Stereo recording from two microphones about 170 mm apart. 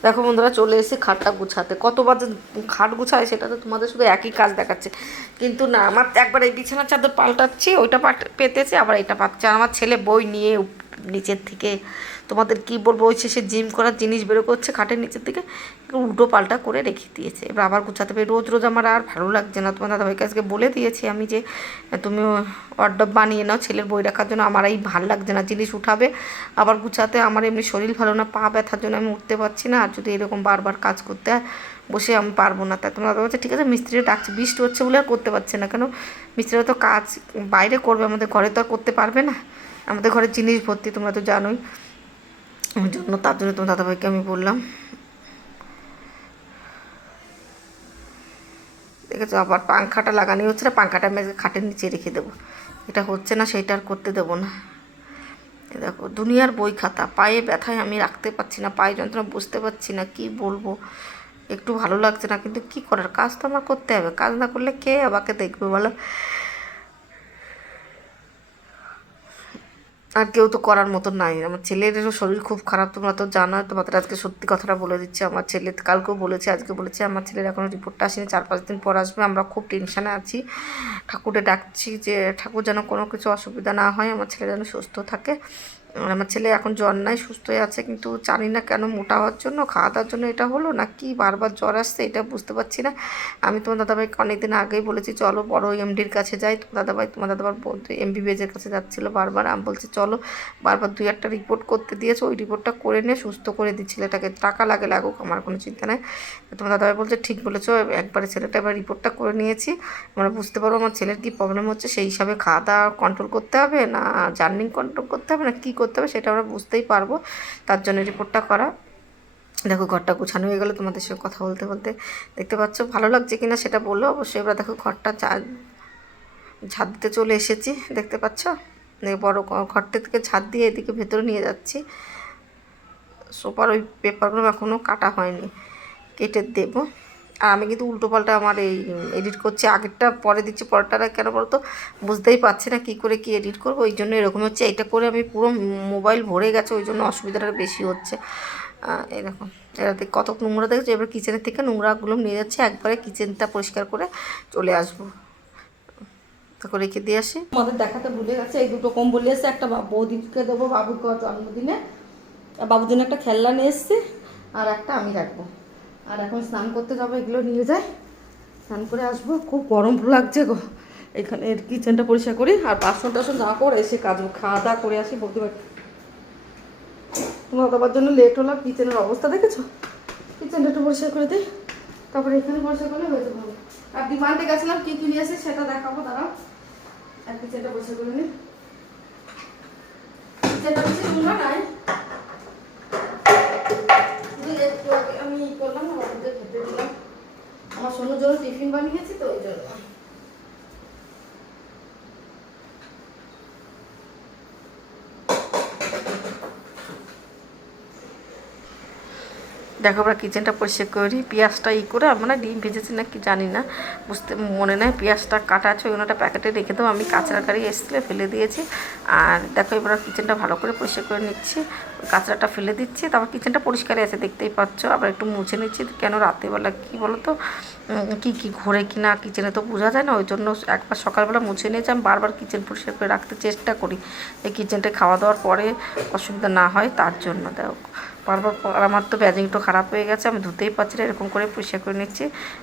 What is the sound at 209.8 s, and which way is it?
A woman's voice, 10° right (ahead or behind).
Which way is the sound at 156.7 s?
15° right (ahead or behind).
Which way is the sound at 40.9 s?
10° right (ahead or behind).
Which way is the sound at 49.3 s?
15° right (ahead or behind).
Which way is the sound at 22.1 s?
5° right (ahead or behind).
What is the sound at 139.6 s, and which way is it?
Speech, 15° right (ahead or behind).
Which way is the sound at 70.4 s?
15° right (ahead or behind).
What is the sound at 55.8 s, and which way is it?
A woman's voice, 10° right (ahead or behind).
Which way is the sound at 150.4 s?
5° right (ahead or behind).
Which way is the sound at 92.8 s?
15° right (ahead or behind).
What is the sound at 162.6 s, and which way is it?
A woman's voice, 35° right (ahead or behind).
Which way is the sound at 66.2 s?
15° right (ahead or behind).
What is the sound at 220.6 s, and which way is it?
A woman's voice, 10° right (ahead or behind).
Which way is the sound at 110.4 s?
15° right (ahead or behind).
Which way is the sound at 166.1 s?
40° right (ahead or behind).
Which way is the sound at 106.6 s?
10° right (ahead or behind).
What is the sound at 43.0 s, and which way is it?
A woman's voice, 10° right (ahead or behind).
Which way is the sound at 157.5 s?
35° right (ahead or behind).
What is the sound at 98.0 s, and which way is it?
Speech, 45° right (ahead or behind).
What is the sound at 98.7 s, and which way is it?
Speech, 15° right (ahead or behind).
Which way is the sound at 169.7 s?
10° left (ahead or behind).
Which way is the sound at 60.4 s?
15° right (ahead or behind).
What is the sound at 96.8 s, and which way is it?
Speech, 15° right (ahead or behind).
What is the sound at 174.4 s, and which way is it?
A woman's voice, centre (ahead or behind).